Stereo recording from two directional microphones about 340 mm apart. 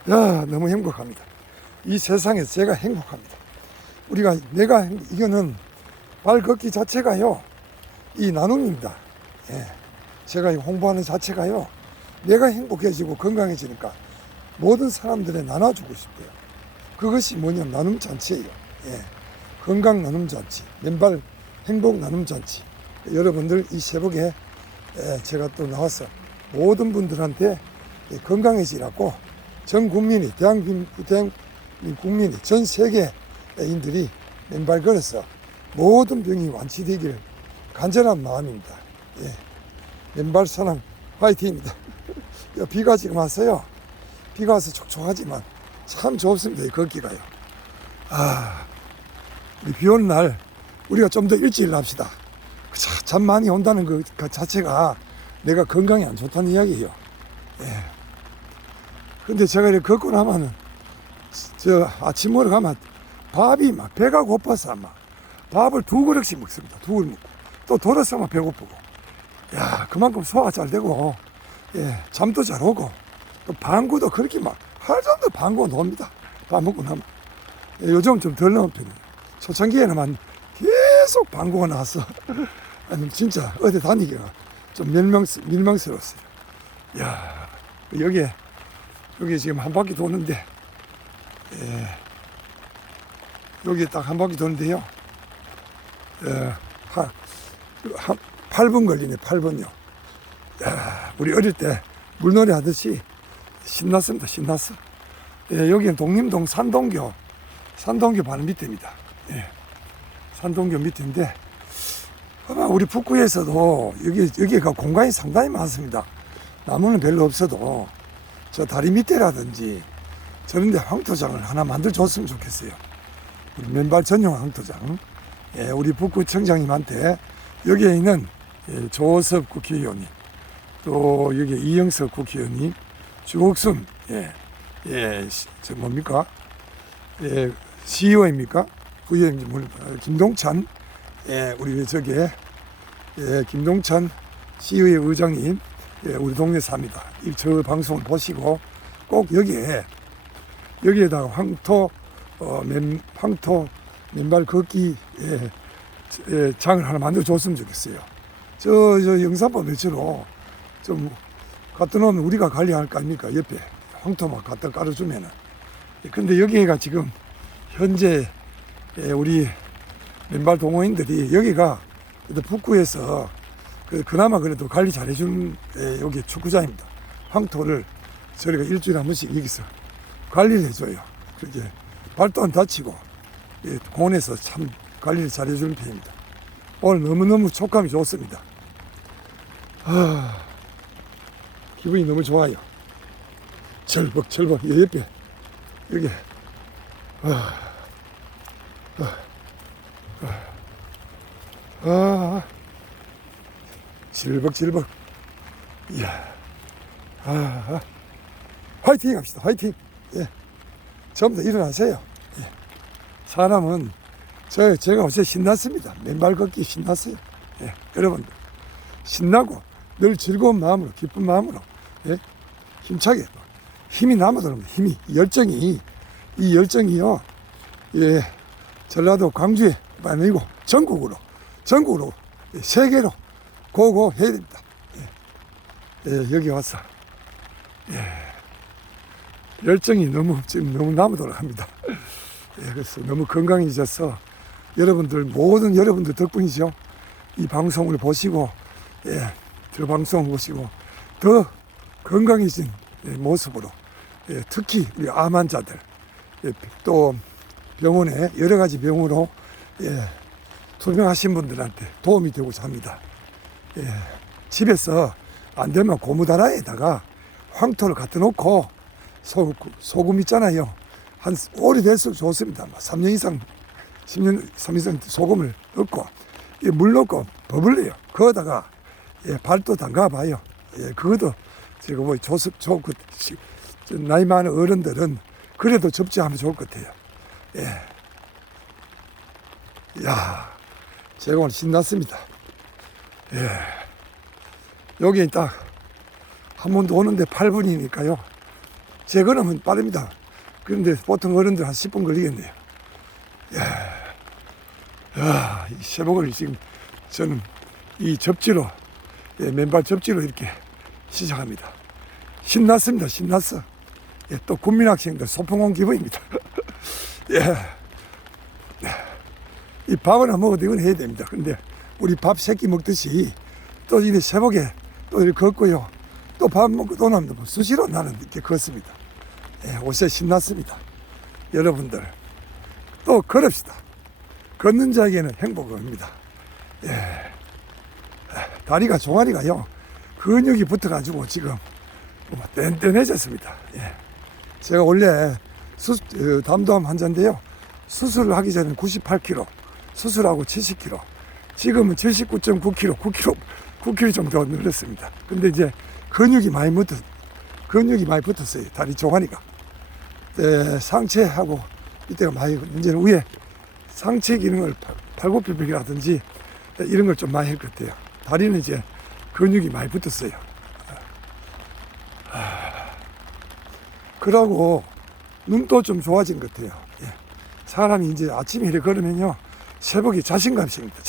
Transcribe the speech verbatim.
야, 너무 행복합니다. 이 세상에서 제가 행복합니다. 우리가 내가 이거는 말 걷기 자체가요, 이 나눔입니다. 예. 제가 홍보하는 자체가요, 내가 행복해지고 건강해지니까 모든 사람들에 나눠주고 싶어요. 그것이 뭐냐면 나눔잔치예요. 예. 건강 나눔잔치, 맨발 행복 나눔잔치. 여러분들 이 새벽에 제가 또 나와서 모든 분들한테 건강해지라고 전 국민이, 대한민국 국민이, 전 세계인들이 맨발 걸어서 모든 병이 완치되기를 간절한 마음입니다. 예. 맨발 사랑 화이팅입니다. 비가 지금 왔어요. 비가 와서 촉촉하지만 참 좋습니다. 걷기가요. 아, 우리 비 오는 날 우리가 좀 더 일찍 일어납시다. 잠 많이 온다는 그 자체가 내가 건강에 안 좋다는 이야기예요. 예. 근데 제가 이렇게 걷고 나면은 저 아침 먹으러 가면 밥이 막 배가 고파서 막 밥을 두 그릇씩 먹습니다. 두 그릇 먹고 또 돌아서면 배고프고, 야, 그만큼 소화가 잘 되고, 예, 잠도 잘 오고, 또 방구도 그렇게 막 하루 종일 방구가 나옵니다. 밥 먹고 나면. 예, 요즘 좀 덜 나온 편이에요. 초창기에는 계속 방구가 나와서 아니 진짜 어디 다니기가 좀 밀망스, 밀망스러웠어요. 야, 여기에 여기 지금 한 바퀴 도는데, 예, 여기 딱 한 바퀴 도는데요, 예, 한, 한 팔 분 걸리네. 팔 분요. 야, 우리 어릴 때 물놀이 하듯이 신났습니다. 신났어. 예, 여기는 독림동 산동교 산동교 바로 밑에입니다. 예, 산동교 밑인데 아마 우리 북구에서도 여기 여기가 공간이 상당히 많습니다. 나무는 별로 없어도 저 다리 밑에라든지 저런데 황토장을 하나 만들어줬으면 좋겠어요. 우리 맨발 전용 황토장. 예, 우리 북구 청장님한테 여기에 있는 예, 조섭 국회의원님, 또 여기 이영석 국회의원님, 주옥순, 예, 예, 저 뭡니까? 예, 시의원입니까? 부의원님, 김동찬, 예, 우리 저게, 예, 김동찬 시의회 의장님, 예, 우리 동네 삽니다. 이 저 방송을 보시고 꼭 여기에, 여기에다가 황토, 어, 맨, 황토, 맨발 걷기, 예, 예, 장을 하나 만들어 줬으면 좋겠어요. 저, 저 영산포 매체로 좀 갖다 놓으면 우리가 관리할 거 아닙니까? 옆에 황토막 갖다 깔아주면은. 근데 여기가 지금 현재 우리 맨발 동호인들이 여기가 북구에서 그나마 그래도 관리 잘 해주는 여기 축구장입니다. 황토를 저희가 일주일에 한 번씩 여기서 관리를 해줘요. 그렇게 발도 안 다치고 공원에서 참 관리를 잘 해주는 편입니다. 오늘 너무너무 촉감이 좋습니다. 아, 기분이 너무 좋아요. 철벅 철벅 옆에 여기 아, 아, 아, 아, 질벅질벅. 이야, 아, 아. 화이팅 합시다. 화이팅. 예. 전부 다 일어나세요. 예. 사람은 저, 제가 어제 신났습니다. 맨발 걷기 신났어요. 예. 여러분들 신나고 늘 즐거운 마음으로, 기쁜 마음으로, 예. 힘차게 힘이 남아도록 힘이 열정이 이 열정이요, 예, 전라도 광주에 아니고 전국으로 전국으로 예, 세계로 고고 해야 됩니다. 예. 예, 여기 와서 예, 열정이 너무 지금 너무 남아도록 합니다. 예, 그래서 너무 건강해져서 여러분들 모든 여러분들 덕분이죠. 이 방송을 보시고 예, 저 방송 보시고 더 건강해진 예, 모습으로 예, 특히 우리 암 환자들 예, 또 병원에 여러 가지 병으로 예, 투병하신 분들한테 도움이 되고자 합니다. 예, 집에서 안 되면 고무다라에다가 황토를 갖다 놓고 소, 소금 있잖아요. 한 오래될수록 좋습니다. 삼 년 이상, 십 년, 삼 년 이상 소금을 넣고 예, 물 넣고 버블려요. 거기다가 예, 발도 담가봐요. 예, 그것도 제가 뭐 좋습, 좋, 그, 나이 많은 어른들은 그래도 접지하면 좋을 것 같아요. 예. 야, 제가 오늘 신났습니다. 예. 여기 딱 한 번도 오는데 팔 분이니까요. 제 걸으면 빠릅니다. 그런데 보통 어른들 한 십 분 걸리겠네요. 예. 야, 이 새벽을 지금 저는 이 접지로, 예, 맨발 접지로 이렇게 시작합니다. 신났습니다. 신났어. 예, 또 국민학생들 소풍 온 기분입니다. 예. 이 밥을 안 먹어도 이건 해야 됩니다. 근데 우리 밥 새끼 먹듯이 또 이제 새벽에 또 이렇게 걷고요. 또 밥 먹고 또 나면 뭐 수시로 나는 이렇게 걷습니다. 예, 옷에 신났습니다. 여러분들 또 걸읍시다. 걷는 자에게는 행복을 옵니다. 예. 다리가 종아리가요 근육이 붙어가지고 지금 뗀뗀해졌습니다. 예. 제가 원래 수, 어, 담도암 환자인데요. 수술을 하기 전에 구십팔 킬로그램, 수술하고 칠십 킬로그램, 지금은 칠십구 점 구 킬로그램, 구 킬로그램, 구 킬로그램 정도 늘었습니다. 근데 이제 근육이 많이 붙었, 근육이 많이 붙었어요. 다리 종아리가. 에, 상체하고 이때가 많이, 문제는 위에 상체 기능을 팔굽혀펴기라든지 이런 걸 좀 많이 할 것 같아요. 다리는 이제 근육이 많이 붙었어요. 그러고 눈도 좀 좋아진 것 같아요. 예. 사람이 이제 아침에 이렇게 걸으면요 새벽에 자신감이 생깁니다.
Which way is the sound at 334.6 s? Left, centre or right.
Centre.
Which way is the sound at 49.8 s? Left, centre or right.
Centre.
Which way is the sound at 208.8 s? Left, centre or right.
Centre.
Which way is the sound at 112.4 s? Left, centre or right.
Centre.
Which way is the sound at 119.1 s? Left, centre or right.
Centre.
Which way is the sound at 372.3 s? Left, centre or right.
Centre.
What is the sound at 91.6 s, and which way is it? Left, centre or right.
Speech, centre.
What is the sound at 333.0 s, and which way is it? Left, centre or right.
Speech, centre.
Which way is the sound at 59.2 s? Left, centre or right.
Centre.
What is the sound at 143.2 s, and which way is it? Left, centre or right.
Speech, centre.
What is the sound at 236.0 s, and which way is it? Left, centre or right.
Speech, centre.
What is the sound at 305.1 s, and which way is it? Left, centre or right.
Speech, centre.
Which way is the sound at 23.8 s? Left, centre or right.
Centre.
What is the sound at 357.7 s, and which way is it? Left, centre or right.
Speech, centre.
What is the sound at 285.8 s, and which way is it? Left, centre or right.
Speech, centre.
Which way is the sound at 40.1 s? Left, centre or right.
Centre.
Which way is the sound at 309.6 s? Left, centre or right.
Centre.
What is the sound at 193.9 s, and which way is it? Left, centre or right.
Speech, centre.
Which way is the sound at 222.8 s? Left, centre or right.
Centre.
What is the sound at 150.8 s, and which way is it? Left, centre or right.
Speech, centre.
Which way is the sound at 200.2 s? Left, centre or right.
Centre.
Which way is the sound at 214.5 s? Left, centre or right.
Centre.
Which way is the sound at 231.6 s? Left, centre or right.
Centre.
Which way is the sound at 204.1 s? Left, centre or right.
Centre.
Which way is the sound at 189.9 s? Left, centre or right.
Centre.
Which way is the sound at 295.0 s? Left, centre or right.
Centre.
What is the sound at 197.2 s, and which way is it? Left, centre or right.
Speech, centre.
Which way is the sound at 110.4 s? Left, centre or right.
Centre.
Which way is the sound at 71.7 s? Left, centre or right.
Centre.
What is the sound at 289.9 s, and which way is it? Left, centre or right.
Speech, centre.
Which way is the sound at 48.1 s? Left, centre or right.
Centre.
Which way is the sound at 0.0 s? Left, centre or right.
Centre.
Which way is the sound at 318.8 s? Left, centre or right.
Centre.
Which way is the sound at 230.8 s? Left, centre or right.
Right.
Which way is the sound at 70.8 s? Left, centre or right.
Right.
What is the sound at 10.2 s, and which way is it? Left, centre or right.
Speech, centre.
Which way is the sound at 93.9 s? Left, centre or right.
Centre.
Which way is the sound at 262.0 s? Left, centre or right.
Centre.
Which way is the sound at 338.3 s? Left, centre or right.
Centre.